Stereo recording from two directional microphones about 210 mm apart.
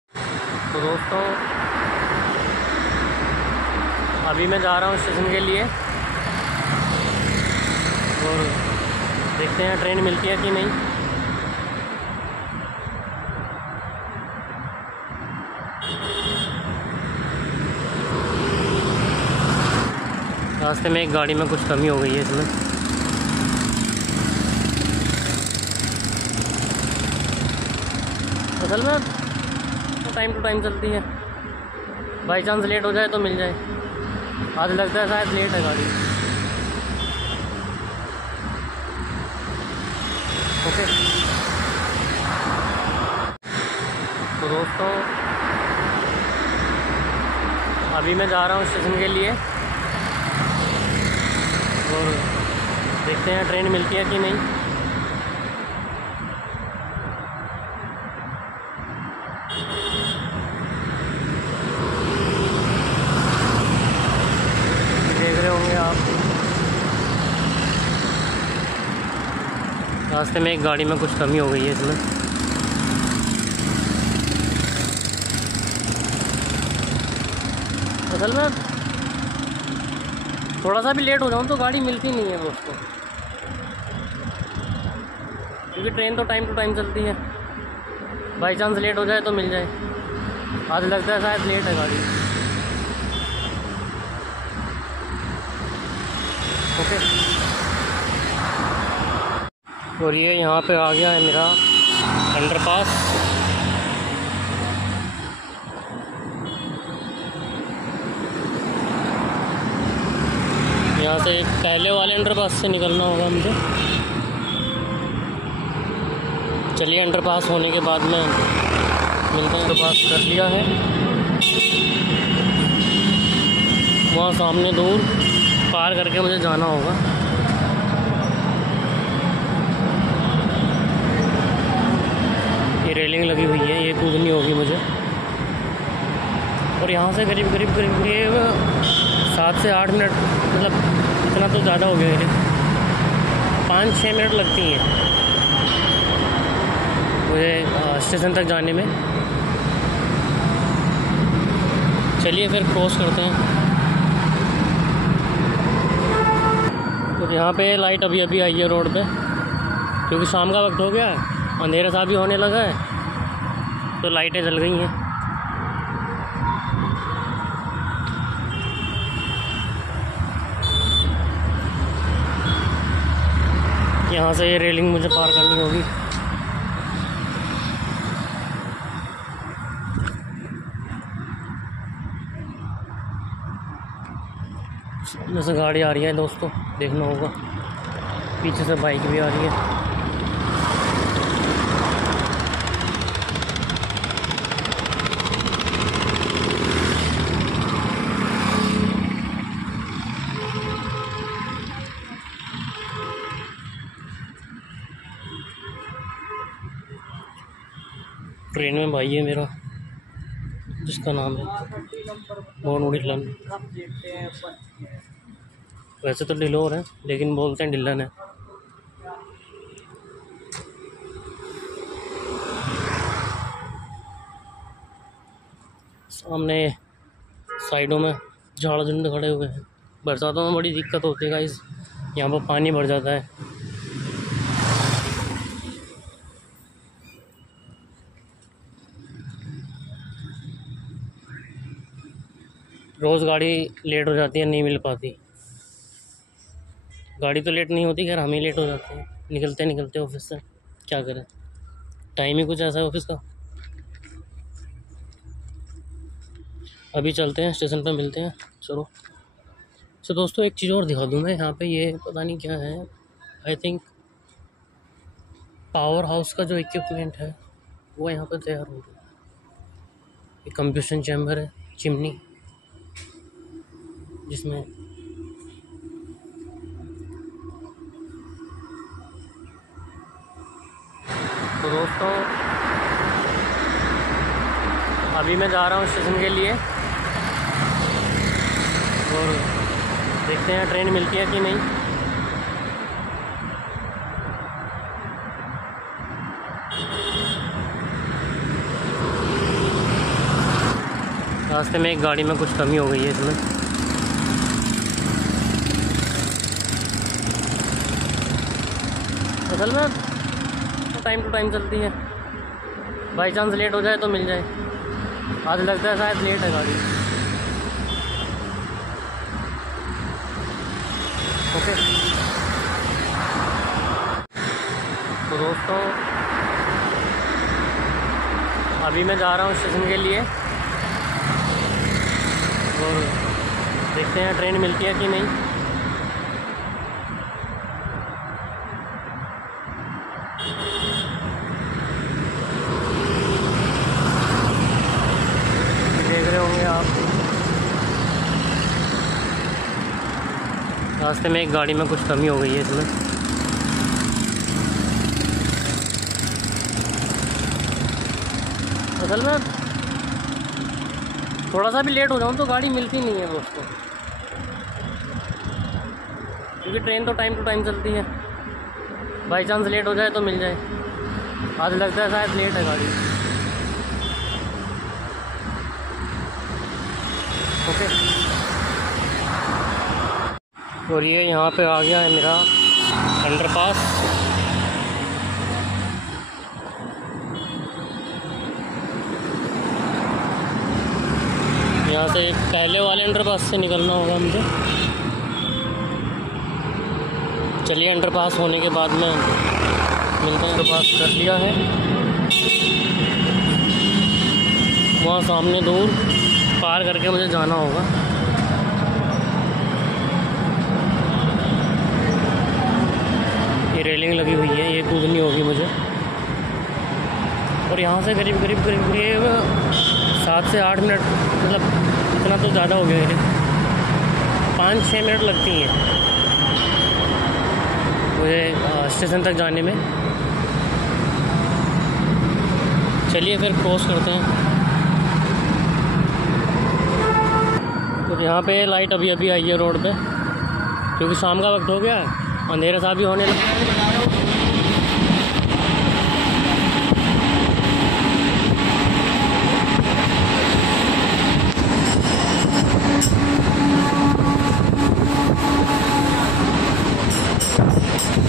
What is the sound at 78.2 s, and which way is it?
Speech, 15° left (ahead or behind).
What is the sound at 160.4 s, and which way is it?
Speech, 30° left (ahead or behind).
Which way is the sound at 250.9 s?
30° left (ahead or behind).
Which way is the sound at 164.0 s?
10° left (ahead or behind).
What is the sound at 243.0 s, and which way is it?
Speech, 35° left (ahead or behind).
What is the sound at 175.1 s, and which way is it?
Speech, 25° left (ahead or behind).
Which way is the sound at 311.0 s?
15° left (ahead or behind).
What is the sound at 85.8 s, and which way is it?
Speech, 20° left (ahead or behind).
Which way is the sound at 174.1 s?
35° left (ahead or behind).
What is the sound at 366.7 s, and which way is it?
Speech, 20° left (ahead or behind).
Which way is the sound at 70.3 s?
Centre (ahead or behind).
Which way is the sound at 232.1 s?
35° left (ahead or behind).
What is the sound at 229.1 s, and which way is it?
Speech, 30° left (ahead or behind).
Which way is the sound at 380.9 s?
20° left (ahead or behind).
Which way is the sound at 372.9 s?
50° right (ahead or behind).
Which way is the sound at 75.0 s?
45° right (ahead or behind).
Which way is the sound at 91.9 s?
50° right (ahead or behind).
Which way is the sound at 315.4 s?
10° left (ahead or behind).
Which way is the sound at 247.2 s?
35° left (ahead or behind).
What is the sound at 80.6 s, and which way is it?
Speech, 10° left (ahead or behind).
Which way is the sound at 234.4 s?
30° right (ahead or behind).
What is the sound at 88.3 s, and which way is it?
Speech, 15° left (ahead or behind).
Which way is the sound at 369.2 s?
15° left (ahead or behind).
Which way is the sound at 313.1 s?
15° left (ahead or behind).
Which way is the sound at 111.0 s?
25° left (ahead or behind).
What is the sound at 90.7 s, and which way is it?
Speech, 10° left (ahead or behind).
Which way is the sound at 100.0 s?
20° left (ahead or behind).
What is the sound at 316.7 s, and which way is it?
Vehicle, 50° right (ahead or behind).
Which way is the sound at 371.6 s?
10° left (ahead or behind).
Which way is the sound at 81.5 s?
20° left (ahead or behind).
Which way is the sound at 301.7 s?
Centre (ahead or behind).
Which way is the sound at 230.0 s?
20° left (ahead or behind).